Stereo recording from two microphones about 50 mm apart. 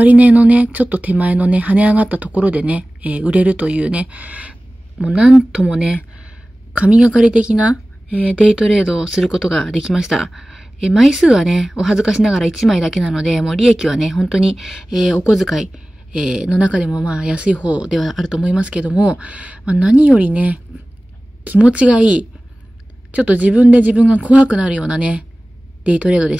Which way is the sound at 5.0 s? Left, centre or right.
Centre.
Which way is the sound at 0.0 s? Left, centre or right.
Right.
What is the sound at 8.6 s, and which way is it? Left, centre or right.
Speech, centre.